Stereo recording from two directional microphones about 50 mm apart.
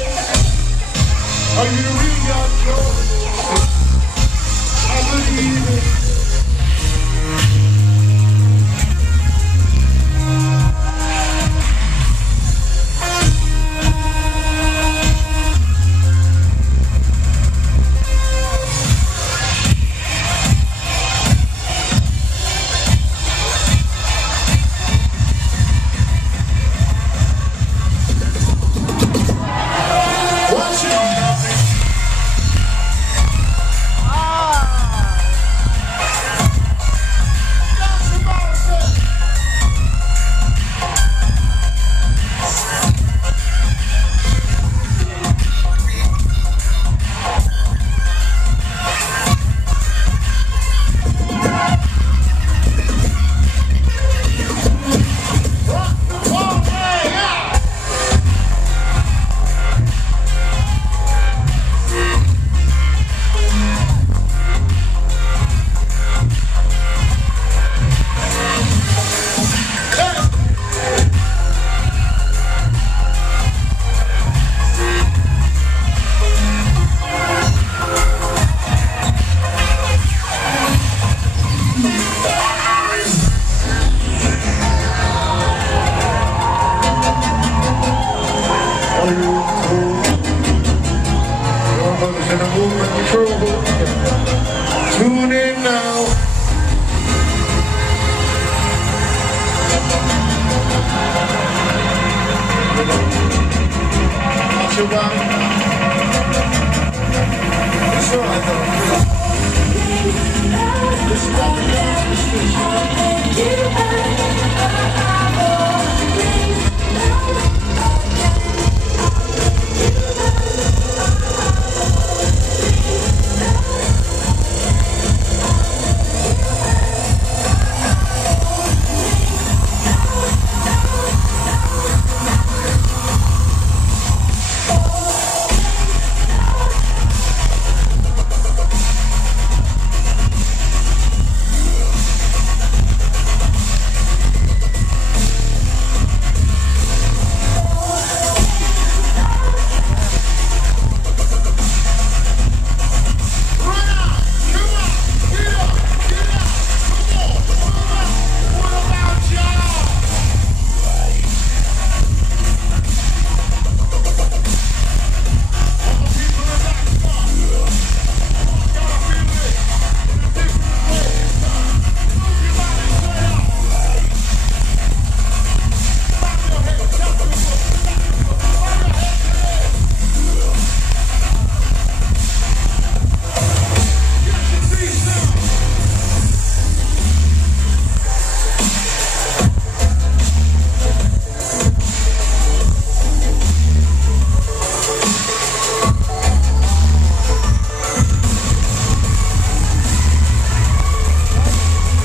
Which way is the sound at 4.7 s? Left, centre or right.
Centre.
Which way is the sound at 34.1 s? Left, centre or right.
Centre.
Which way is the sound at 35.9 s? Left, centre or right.
Centre.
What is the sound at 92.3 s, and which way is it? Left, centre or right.
Music, centre.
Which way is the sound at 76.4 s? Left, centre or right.
Centre.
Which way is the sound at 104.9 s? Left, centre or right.
Centre.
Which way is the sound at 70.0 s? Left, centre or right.
Centre.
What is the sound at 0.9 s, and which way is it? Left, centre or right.
Music, centre.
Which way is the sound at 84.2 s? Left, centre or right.
Centre.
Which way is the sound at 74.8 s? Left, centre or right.
Centre.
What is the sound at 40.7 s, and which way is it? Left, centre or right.
Music, centre.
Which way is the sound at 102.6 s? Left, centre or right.
Centre.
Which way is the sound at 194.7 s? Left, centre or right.
Centre.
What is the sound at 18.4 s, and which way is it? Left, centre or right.
Music, centre.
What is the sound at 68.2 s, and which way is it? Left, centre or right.
Music, centre.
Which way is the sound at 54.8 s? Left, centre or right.
Centre.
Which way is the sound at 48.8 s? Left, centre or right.
Centre.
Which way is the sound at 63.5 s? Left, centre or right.
Centre.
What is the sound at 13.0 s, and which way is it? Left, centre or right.
Music, centre.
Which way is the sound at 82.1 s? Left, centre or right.
Centre.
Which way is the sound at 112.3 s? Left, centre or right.
Centre.